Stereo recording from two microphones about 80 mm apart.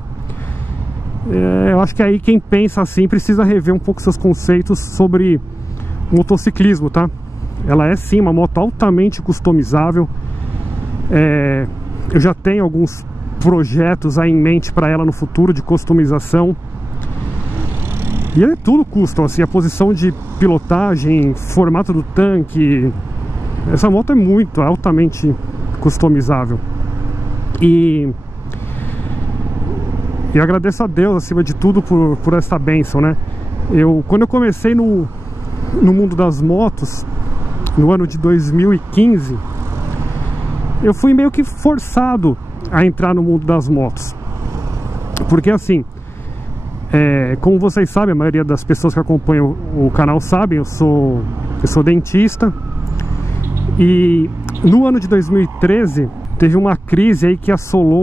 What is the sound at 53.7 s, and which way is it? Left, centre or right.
Speech, left.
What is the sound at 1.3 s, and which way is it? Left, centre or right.
Speech, left.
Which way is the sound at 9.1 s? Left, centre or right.
Left.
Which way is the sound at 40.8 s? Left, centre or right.
Left.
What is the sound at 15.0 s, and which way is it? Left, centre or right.
Speech, left.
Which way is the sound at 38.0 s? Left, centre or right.
Left.